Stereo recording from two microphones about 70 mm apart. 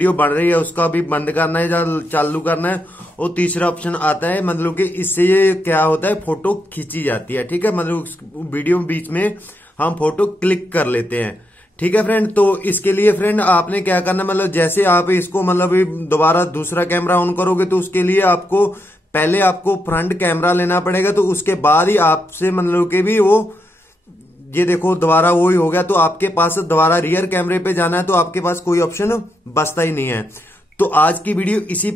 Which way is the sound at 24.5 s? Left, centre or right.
Left.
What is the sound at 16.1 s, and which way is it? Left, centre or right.
Speech, left.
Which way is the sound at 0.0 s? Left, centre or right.
Left.